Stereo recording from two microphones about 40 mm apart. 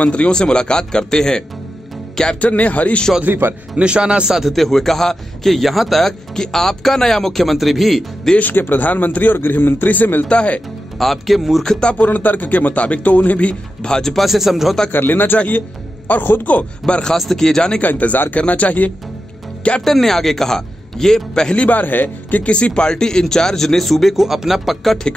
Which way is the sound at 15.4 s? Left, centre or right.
Left.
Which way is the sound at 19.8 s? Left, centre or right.
Centre.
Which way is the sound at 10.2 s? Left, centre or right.
Left.